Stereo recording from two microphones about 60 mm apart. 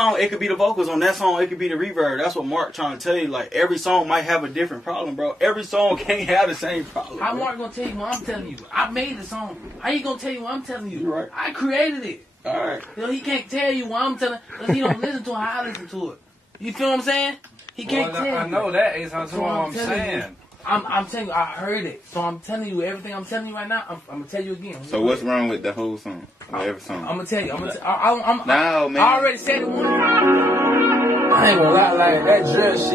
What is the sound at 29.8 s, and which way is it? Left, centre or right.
Music, right.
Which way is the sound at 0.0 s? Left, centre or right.
Centre.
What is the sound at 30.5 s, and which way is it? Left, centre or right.
Music, right.